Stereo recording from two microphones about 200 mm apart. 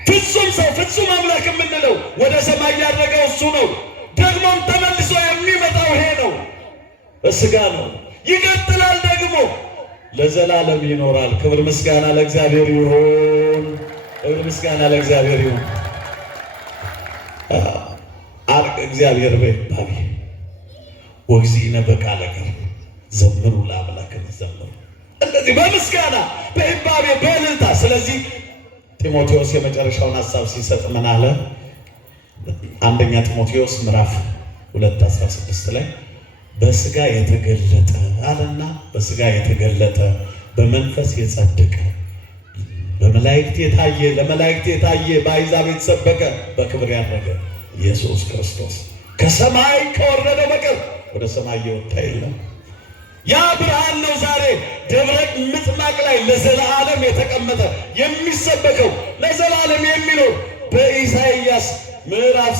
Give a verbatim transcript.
ፍጹም ሰው ፍጹም አምላክ የምንለው ወደ ሰማይ ያደረገው እሱ ነው። ደግሞም ተመልሶ የሚመጣው ይሄ ነው፣ በሥጋ ነው። ይቀጥላል ደግሞ ለዘላለም ይኖራል። ክብር ምስጋና ለእግዚአብሔር ይሁን። ክብር ምስጋና ለእግዚአብሔር ይሁን። አርቅ እግዚአብሔር በይባቤ ወግዚነ በቃለ ገር ዘምሩ ለአምላክ ዘምሩ። እንደዚህ በምስጋና በይባቤ በእልልታ። ስለዚህ ጢሞቴዎስ የመጨረሻውን ሐሳብ ሲሰጥ ምን አለ? አንደኛ ጢሞቴዎስ ምዕራፍ ሁለት አስራ ስድስት ላይ በሥጋ የተገለጠ አለና በሥጋ የተገለጠ በመንፈስ የጸደቀ በመላእክት የታየ ለመላእክት የታየ በአሕዛብ የተሰበከ በክብር ያደረገ ኢየሱስ ክርስቶስ ከሰማይ ከወረደው በቀር ወደ ሰማይ የወጣ የለም። ያ ብርሃን ነው ዛሬ ደብረ ምጥማቅ ላይ ለዘላለም የተቀመጠ የሚሰበከው ለዘላለም የሚኖር በኢሳይያስ ምዕራፍ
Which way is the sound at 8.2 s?
50° left (ahead or behind).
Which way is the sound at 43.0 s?
50° left (ahead or behind).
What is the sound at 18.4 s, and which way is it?
A man's voice, 50° left (ahead or behind).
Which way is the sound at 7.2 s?
50° left (ahead or behind).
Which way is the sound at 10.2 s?
50° left (ahead or behind).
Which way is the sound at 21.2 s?
50° left (ahead or behind).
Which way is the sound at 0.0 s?
50° left (ahead or behind).